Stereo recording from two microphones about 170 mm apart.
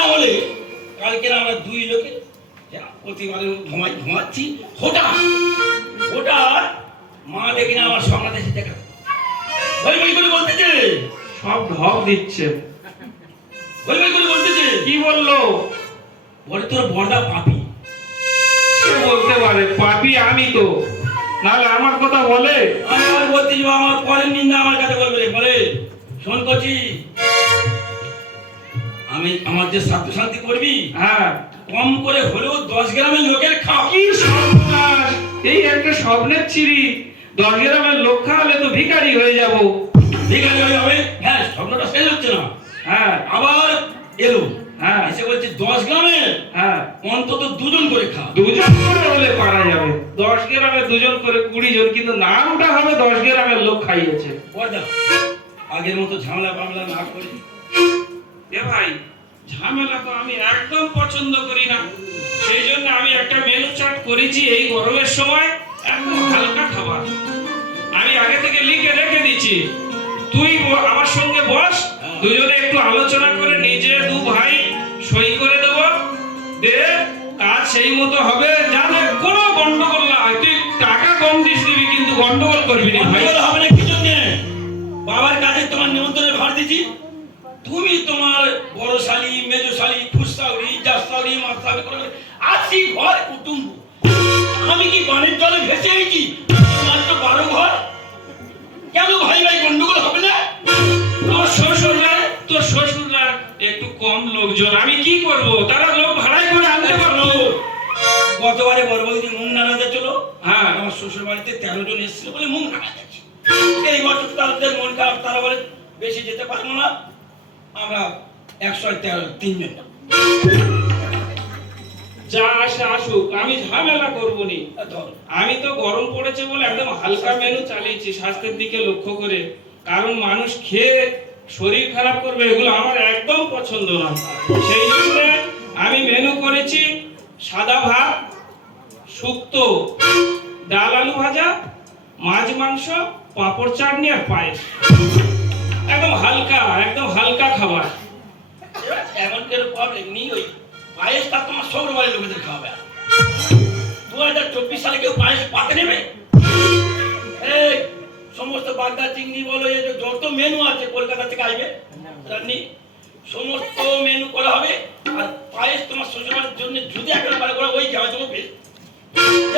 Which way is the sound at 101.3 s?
40° left (ahead or behind).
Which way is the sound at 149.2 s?
45° left (ahead or behind).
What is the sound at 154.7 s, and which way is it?
Speech, 45° left (ahead or behind).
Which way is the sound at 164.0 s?
45° left (ahead or behind).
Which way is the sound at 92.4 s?
50° left (ahead or behind).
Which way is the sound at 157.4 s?
45° left (ahead or behind).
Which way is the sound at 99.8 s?
40° left (ahead or behind).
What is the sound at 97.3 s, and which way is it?
A man's voice, 40° left (ahead or behind).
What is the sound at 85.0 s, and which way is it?
A man's voice, 40° left (ahead or behind).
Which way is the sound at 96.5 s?
40° left (ahead or behind).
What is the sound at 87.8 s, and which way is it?
A man's voice, 60° left (ahead or behind).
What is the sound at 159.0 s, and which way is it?
Speech, 45° left (ahead or behind).